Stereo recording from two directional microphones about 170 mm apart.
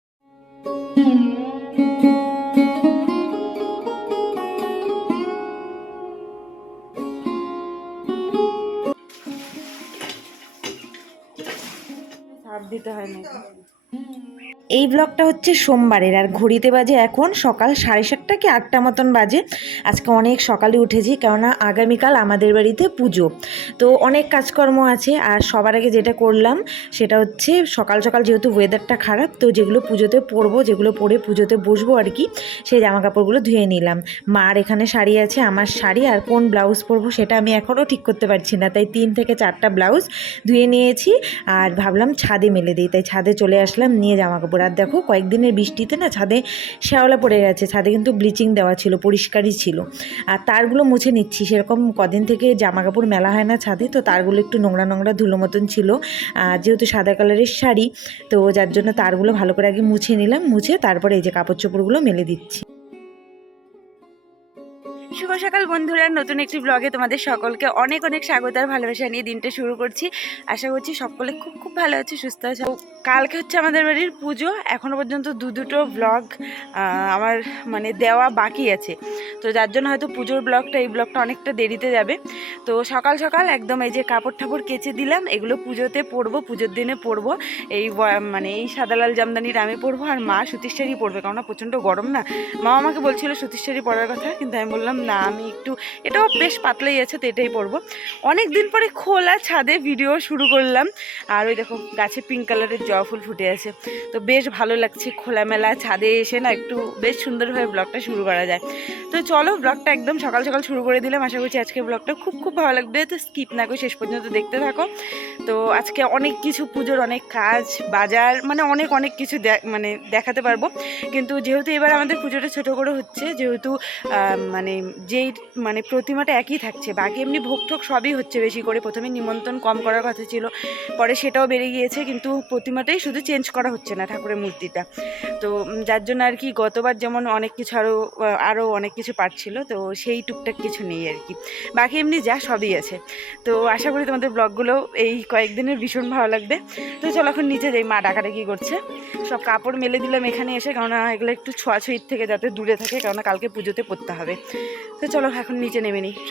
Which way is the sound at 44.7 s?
35° right (ahead or behind).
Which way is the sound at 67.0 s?
5° right (ahead or behind).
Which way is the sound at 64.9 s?
5° right (ahead or behind).